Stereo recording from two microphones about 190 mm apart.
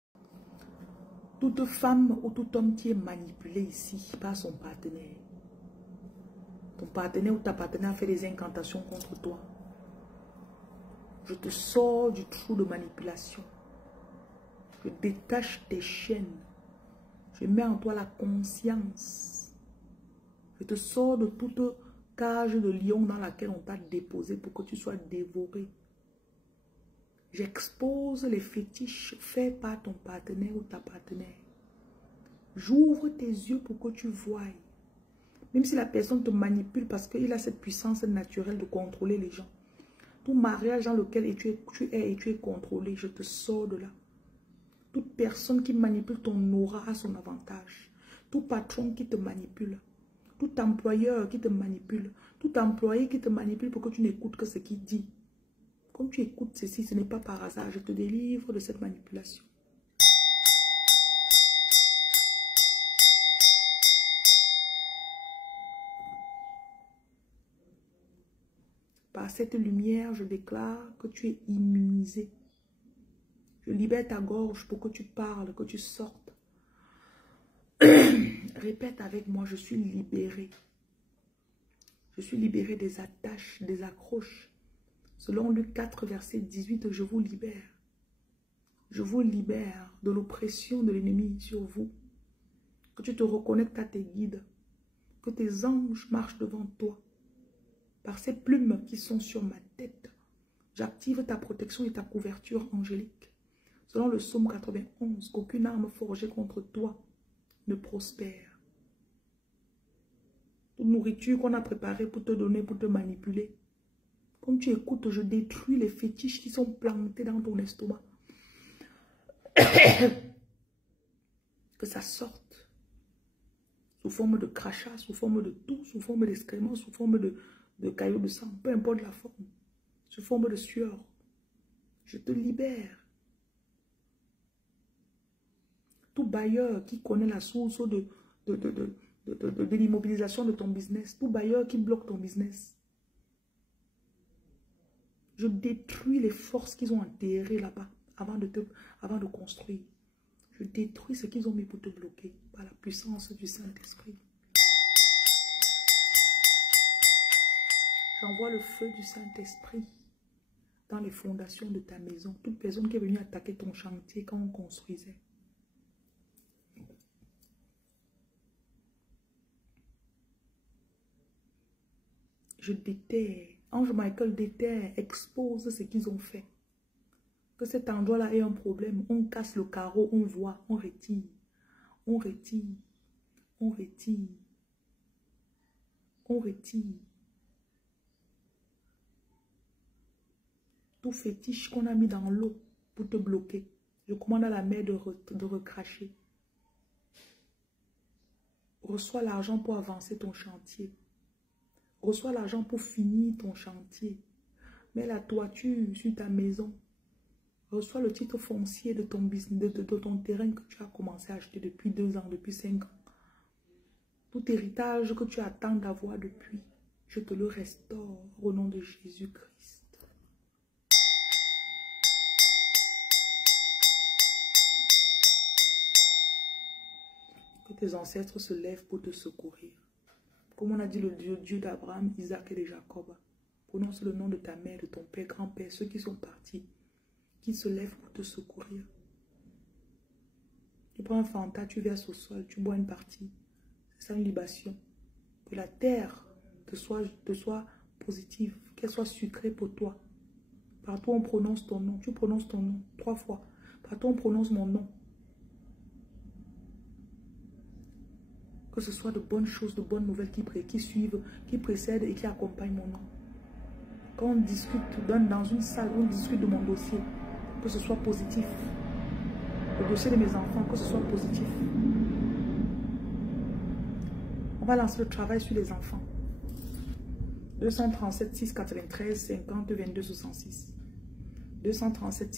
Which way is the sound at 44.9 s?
5° right (ahead or behind).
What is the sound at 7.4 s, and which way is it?
A woman's voice, 15° right (ahead or behind).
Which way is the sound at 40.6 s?
5° right (ahead or behind).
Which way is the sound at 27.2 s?
10° right (ahead or behind).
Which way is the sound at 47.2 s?
5° right (ahead or behind).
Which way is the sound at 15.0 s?
10° right (ahead or behind).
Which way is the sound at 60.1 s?
20° left (ahead or behind).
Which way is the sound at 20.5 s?
10° right (ahead or behind).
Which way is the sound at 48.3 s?
5° right (ahead or behind).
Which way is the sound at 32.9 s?
15° right (ahead or behind).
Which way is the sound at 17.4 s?
10° right (ahead or behind).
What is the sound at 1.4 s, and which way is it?
A woman's voice, 10° right (ahead or behind).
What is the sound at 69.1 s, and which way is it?
Speech, 10° right (ahead or behind).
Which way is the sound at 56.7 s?
5° right (ahead or behind).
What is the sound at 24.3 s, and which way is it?
Speech, 10° right (ahead or behind).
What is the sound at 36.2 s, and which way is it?
Speech, 5° right (ahead or behind).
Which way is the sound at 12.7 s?
10° right (ahead or behind).